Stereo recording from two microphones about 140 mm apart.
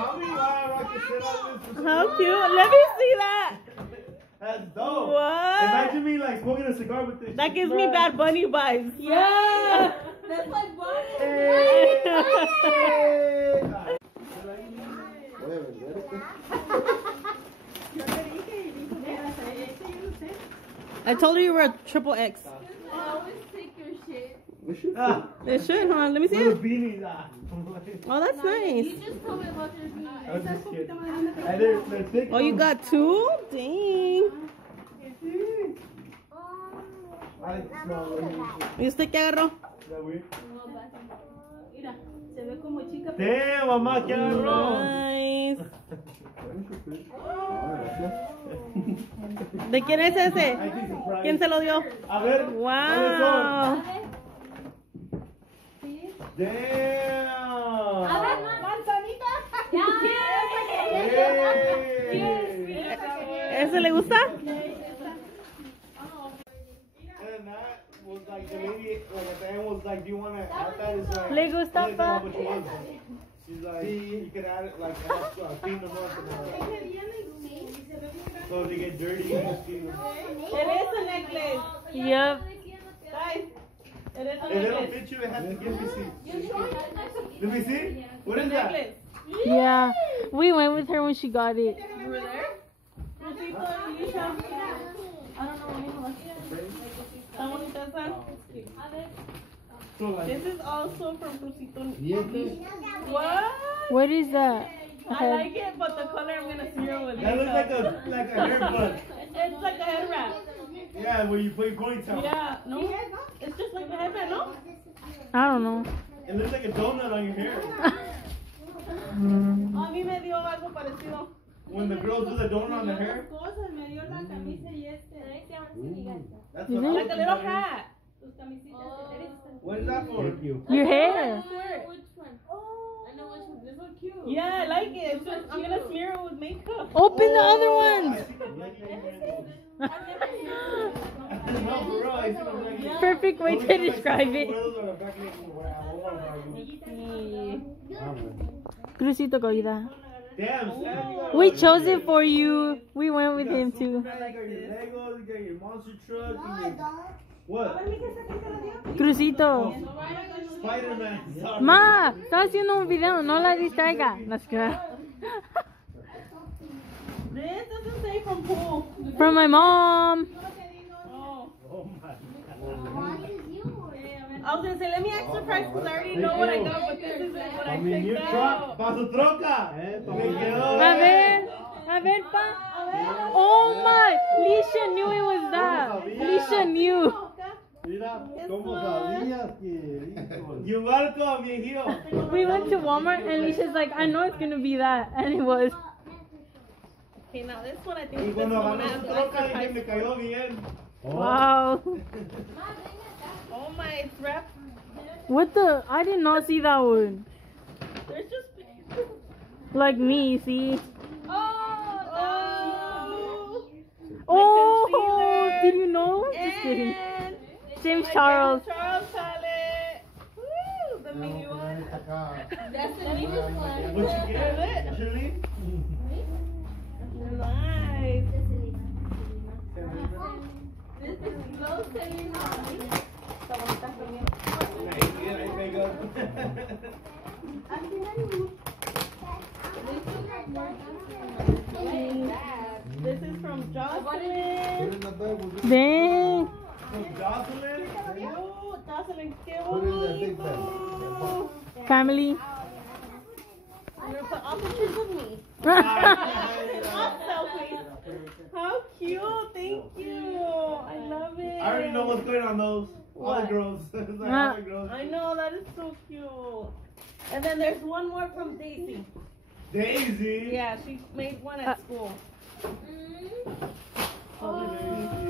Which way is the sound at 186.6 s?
20° left (ahead or behind).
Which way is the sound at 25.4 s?
90° right.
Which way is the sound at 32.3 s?
90° right.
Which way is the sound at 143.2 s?
Centre (ahead or behind).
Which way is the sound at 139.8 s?
5° left (ahead or behind).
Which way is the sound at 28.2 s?
90° right.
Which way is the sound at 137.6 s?
35° left (ahead or behind).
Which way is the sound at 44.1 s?
60° right (ahead or behind).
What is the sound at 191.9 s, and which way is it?
A woman's voice, centre (ahead or behind).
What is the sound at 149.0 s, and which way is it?
A woman's voice, 25° left (ahead or behind).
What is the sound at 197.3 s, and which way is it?
A woman's voice, centre (ahead or behind).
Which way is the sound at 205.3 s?
25° left (ahead or behind).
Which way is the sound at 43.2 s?
Centre (ahead or behind).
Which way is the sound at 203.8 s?
5° right (ahead or behind).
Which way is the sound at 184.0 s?
5° left (ahead or behind).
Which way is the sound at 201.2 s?
10° left (ahead or behind).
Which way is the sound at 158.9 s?
30° left (ahead or behind).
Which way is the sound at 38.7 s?
75° right (ahead or behind).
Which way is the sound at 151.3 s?
35° left (ahead or behind).